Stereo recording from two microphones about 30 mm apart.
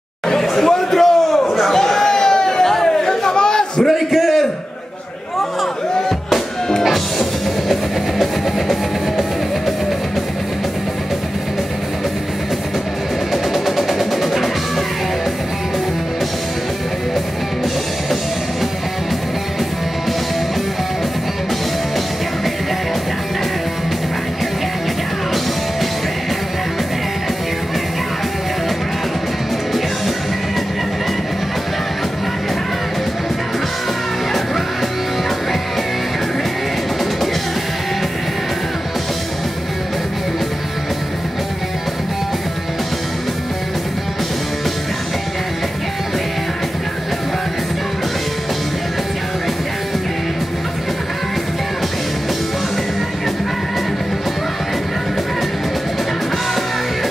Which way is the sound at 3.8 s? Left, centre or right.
Centre.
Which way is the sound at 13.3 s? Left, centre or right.
Centre.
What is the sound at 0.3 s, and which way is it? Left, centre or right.
Chatter, centre.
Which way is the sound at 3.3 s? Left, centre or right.
Left.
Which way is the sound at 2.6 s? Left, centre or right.
Centre.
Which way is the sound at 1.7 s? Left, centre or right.
Centre.